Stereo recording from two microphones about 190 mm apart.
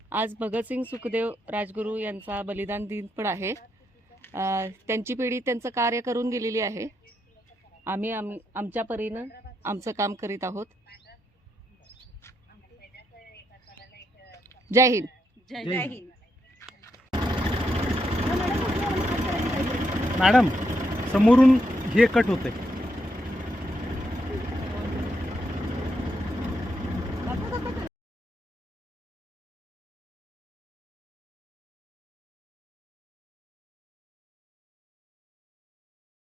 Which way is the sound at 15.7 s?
10° left (ahead or behind).